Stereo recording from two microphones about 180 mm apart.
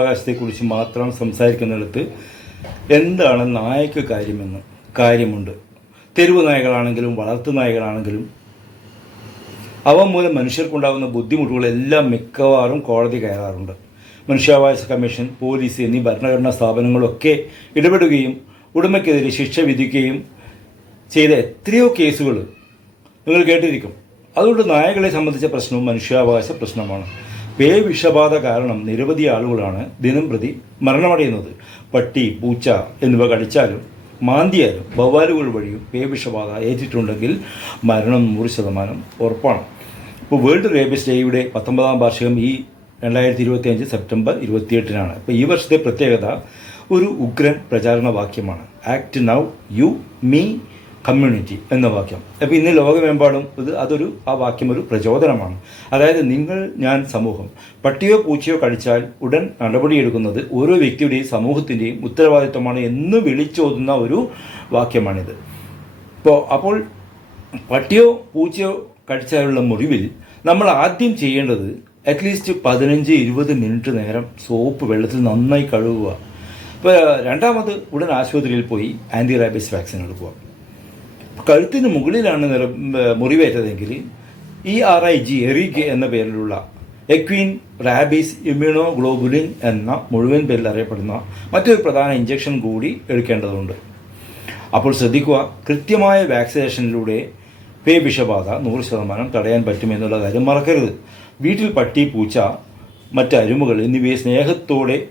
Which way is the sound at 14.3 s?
5° left (ahead or behind).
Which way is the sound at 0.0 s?
5° left (ahead or behind).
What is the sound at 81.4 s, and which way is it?
Speech, 5° left (ahead or behind).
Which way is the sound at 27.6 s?
5° left (ahead or behind).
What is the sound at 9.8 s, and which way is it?
A man's voice, 5° left (ahead or behind).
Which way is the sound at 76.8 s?
5° left (ahead or behind).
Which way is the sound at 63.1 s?
5° left (ahead or behind).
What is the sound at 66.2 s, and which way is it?
Speech, 5° left (ahead or behind).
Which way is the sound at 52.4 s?
Centre (ahead or behind).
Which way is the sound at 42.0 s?
5° left (ahead or behind).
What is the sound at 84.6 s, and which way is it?
Speech, 5° left (ahead or behind).